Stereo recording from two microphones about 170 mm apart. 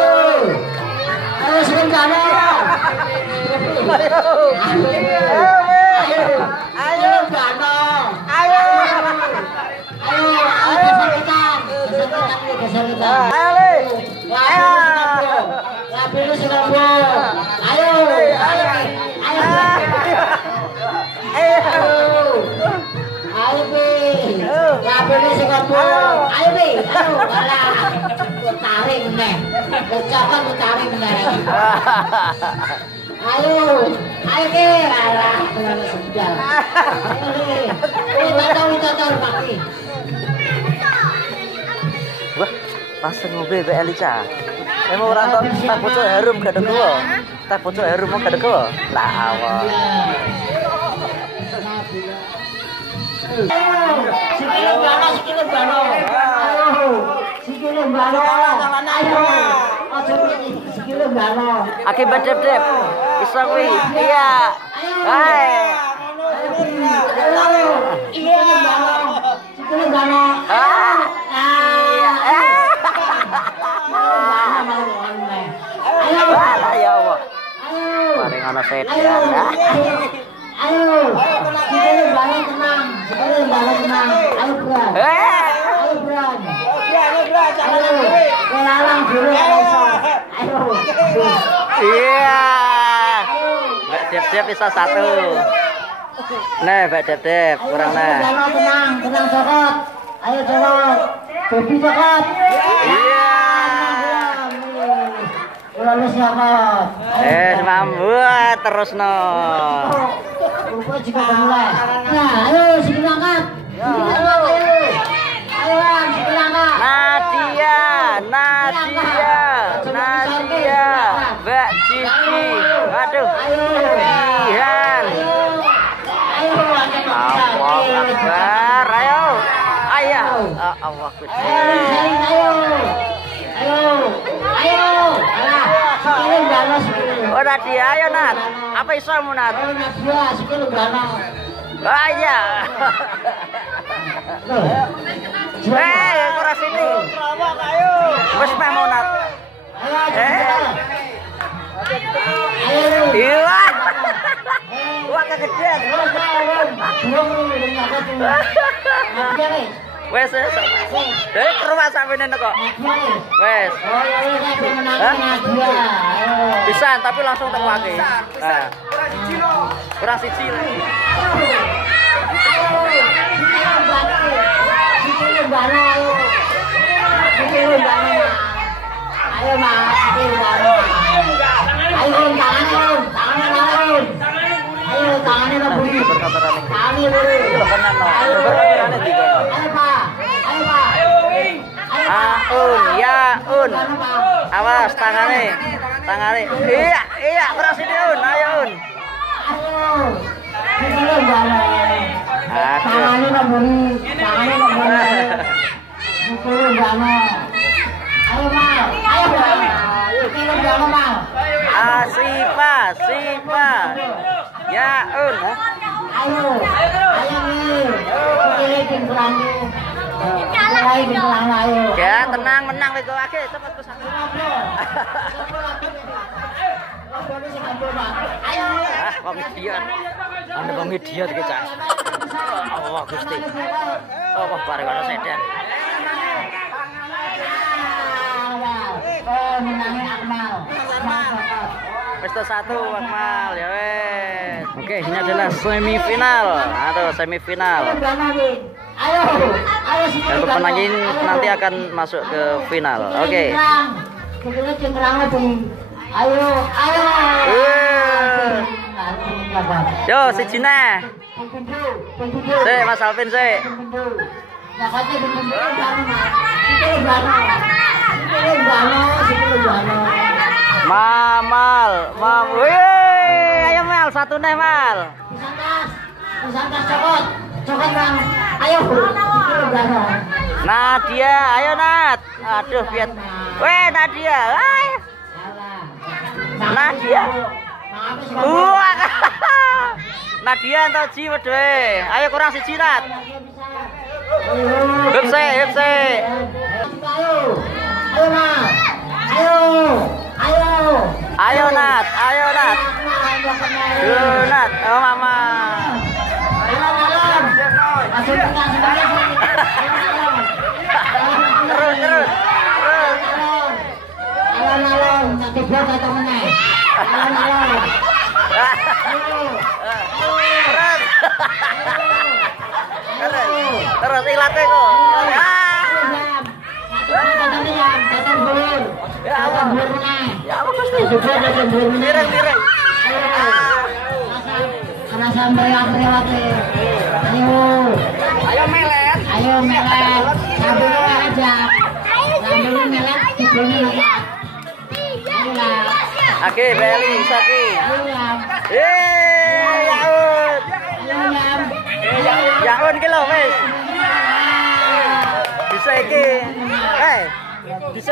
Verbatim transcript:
Ayo sebentar. Ayo. Ayo Gano. Ayo. Ayo, ayo kesakitan. Kesakitan, kesakitan. Ayo Le. Ayo. Lapilu Singapura. Ayo. Ayo. Ayo. Ayo. Ayo Bi. Lapilu Singapura. Ayo Bi. Ayo. Alah. Tarik meneh. Kecakan tarik meneh. Ayo, ayo ke, alah, terlalu sendal. Ayo ke, ini tahu ini tahu pakai. Wah, langsung ngobrol be Elisa. Emang orang tak tak bocor harum gak ada gua, tak bocor harum mau gak ada gua. Lah awal. Sikile bano, sikile bano. Ayo, sikile bano. Ayo, ayo, sikile bano. Akibat dep-dep. Isang wi, iya. Hai. Iya. Sikile bano. Ah. Iya. Ayo. Alah ya Allah. Ayo. Paling ana sedan. Ayo. Sikile bano tenang. Sikile bano tenang. Ayo Bran. Ayo Bran. Ayo Bran, jangan diri. Kelalang dulu iso. Ayo. Iya. Mbak Dep-Dep bisa satu. Nah, Mbak Dep-Dep kurang nah. Tenang, tenang cokot. Ayo cokot. Baby cokot. Iya. Lulus cokot. Eh, mambuat terus no. Rupa juga mulai. Nah, ayo sikil angkat. Sikil angkat ayo. Ayo Bang, sikil angkat. Nadia, Nadia, Nadia, Mbak Cici. Aduh. Ihan. Ayo. Allah Akbar. Ayo. Ayo. Allah Akbar. Ayo. Ayo. Ayo. Alah, sikilin bano sikilin. Oh Nadia, ayo Nat. Apa isamu Nat? Ayo Nadia, sikilin bano. Ah iya. Eh, kurang sini. Ayo. Wes meh mau Nat. Eh. Ayo. Iya. Wah kegedean. Wes wes. Dari rumah sampeyan kok. Wes. Oh ya wes menang Nadia. Bisa tapi langsung tak pakai. Nah. Kurang siji lagi. Sikile bano ayo. Sikile bano. Ayo Mas, sikile bano. Ayo tangan ayo, tangan ayo. Ayo tangannya buri. Tangannya buri. Ayo Pak. Ayo Pak. Aun, ya Un. Awas tangannya. Tangare. Iya, iya, terus ini Un, ayo Un. Tangane nak beri, tangane nak beri. Bukan jano. Ayo Mal, ayo Mal. Bukan jano Mal. Ah, Sipa, Sipa. Ya Un. Ayo, ayo nih. Pilih tim berani. Pilih tim berani ayo. Ya tenang, menang bego lagi, cepat pesan. Ayo. Ah, komedian. Anda komedian kita. Oh, Gusti. Oh, wah bare karo sedan. Oh, menangin Akmal. Pesta satu Akmal ya wes. Oke, ini adalah semifinal. Aduh, semifinal. Ayo, ayo dan pemenang nanti akan masuk ke final. Oke. Ayo, ayo. Yo, si Cina. Si Mas Alvin si. Mamal, mam, wih, ayo Mal, satu nih Mal. Pisantas, pisantas cokot, cokot Bang, ayo. Nadia, ayo Nat, aduh biar, weh Nadia, ayo. Nadia, wah, Nadia entah ji wedhe, ayo kurang siji Nat. Hep se, hep se. Ayo, ayo Nat, ayo. Ayo, ayo Nat, ayo Nat, ayo Nat, oh Mama. Terus, terus, terus. Alon-alon, nanti buat atau menang. Alon-alon. Terus, terus ilatnya kok. Ya Allah, ya Allah Gusti. Direng, direng. Karena sampai lewat-lewat. Ayo, ayo melet. Ayo melet. Sambil aja. Sambil melet dibunyi. Oke, Beli, Saki. Eh, Yaun. Yaun ki lho wis. Bisa iki. Eh, bisa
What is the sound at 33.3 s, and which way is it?
A man's voice, 20° left (ahead or behind).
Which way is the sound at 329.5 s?
10° right (ahead or behind).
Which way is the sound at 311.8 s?
10° right (ahead or behind).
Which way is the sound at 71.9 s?
5° left (ahead or behind).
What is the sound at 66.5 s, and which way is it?
Speech, 30° left (ahead or behind).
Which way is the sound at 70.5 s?
5° left (ahead or behind).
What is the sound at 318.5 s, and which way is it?
Snicker, 10° left (ahead or behind).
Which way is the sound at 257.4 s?
5° left (ahead or behind).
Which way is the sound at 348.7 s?
15° left (ahead or behind).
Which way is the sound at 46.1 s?
25° left (ahead or behind).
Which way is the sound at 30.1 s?
20° left (ahead or behind).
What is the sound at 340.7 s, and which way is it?
Speech, 20° right (ahead or behind).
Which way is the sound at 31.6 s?
5° left (ahead or behind).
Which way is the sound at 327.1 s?
Centre (ahead or behind).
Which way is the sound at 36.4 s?
Centre (ahead or behind).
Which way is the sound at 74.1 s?
10° left (ahead or behind).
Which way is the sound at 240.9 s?
90° left.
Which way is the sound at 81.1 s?
40° left (ahead or behind).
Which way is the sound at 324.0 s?
5° left (ahead or behind).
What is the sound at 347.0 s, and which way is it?
Speech, 60° right (ahead or behind).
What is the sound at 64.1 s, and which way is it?
Speech, 5° left (ahead or behind).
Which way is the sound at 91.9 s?
5° right (ahead or behind).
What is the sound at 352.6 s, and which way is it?
Speech, 10° left (ahead or behind).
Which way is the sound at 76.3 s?
10° left (ahead or behind).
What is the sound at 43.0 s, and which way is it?
A man's voice, 15° left (ahead or behind).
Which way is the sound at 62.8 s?
25° left (ahead or behind).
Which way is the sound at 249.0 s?
Centre (ahead or behind).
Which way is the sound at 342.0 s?
40° left (ahead or behind).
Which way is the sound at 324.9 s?
25° left (ahead or behind).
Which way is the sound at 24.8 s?
20° left (ahead or behind).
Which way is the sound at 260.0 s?
10° left (ahead or behind).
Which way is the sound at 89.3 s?
35° left (ahead or behind).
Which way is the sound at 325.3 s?
5° left (ahead or behind).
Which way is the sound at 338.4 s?
25° right (ahead or behind).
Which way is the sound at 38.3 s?
20° left (ahead or behind).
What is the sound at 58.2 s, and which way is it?
Speech, 30° left (ahead or behind).